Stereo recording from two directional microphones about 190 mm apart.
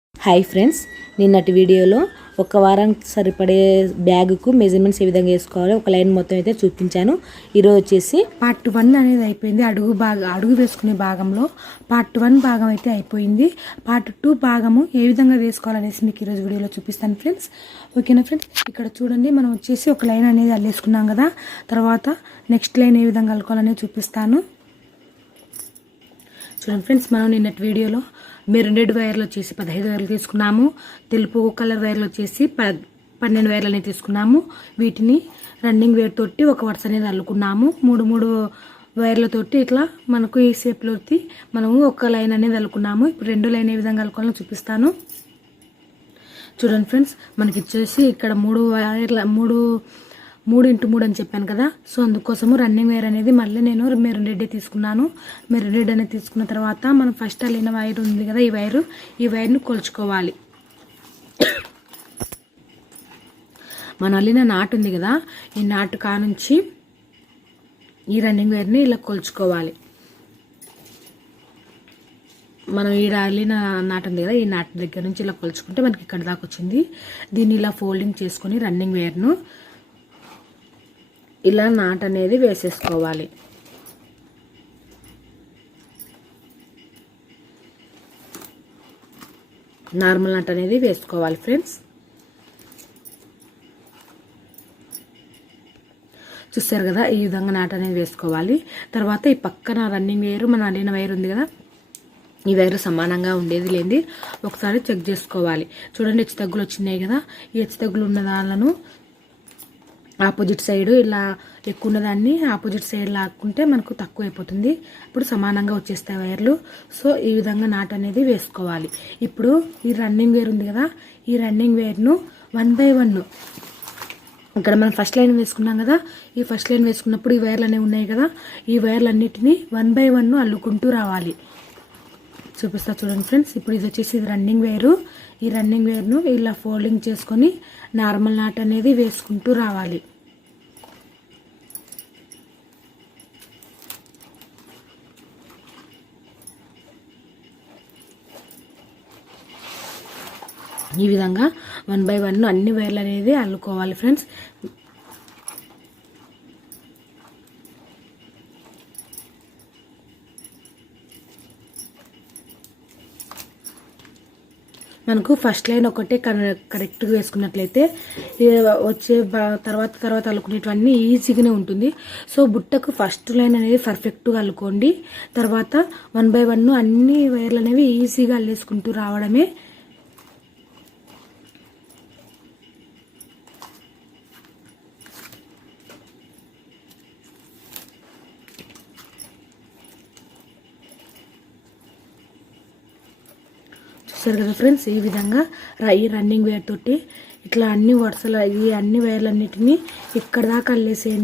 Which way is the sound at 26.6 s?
15° left (ahead or behind).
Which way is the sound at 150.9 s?
10° left (ahead or behind).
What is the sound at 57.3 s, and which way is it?
Speech, centre (ahead or behind).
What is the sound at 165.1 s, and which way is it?
Speech, 10° left (ahead or behind).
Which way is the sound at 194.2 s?
15° left (ahead or behind).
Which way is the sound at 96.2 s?
15° left (ahead or behind).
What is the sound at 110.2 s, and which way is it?
A woman's voice, 15° left (ahead or behind).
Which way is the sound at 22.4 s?
15° left (ahead or behind).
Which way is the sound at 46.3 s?
5° left (ahead or behind).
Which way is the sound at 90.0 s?
15° left (ahead or behind).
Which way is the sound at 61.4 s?
10° left (ahead or behind).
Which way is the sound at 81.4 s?
15° left (ahead or behind).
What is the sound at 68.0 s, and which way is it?
A woman's voice, 15° left (ahead or behind).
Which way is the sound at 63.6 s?
15° left (ahead or behind).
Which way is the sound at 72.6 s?
10° left (ahead or behind).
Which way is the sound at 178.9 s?
15° left (ahead or behind).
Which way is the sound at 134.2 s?
15° left (ahead or behind).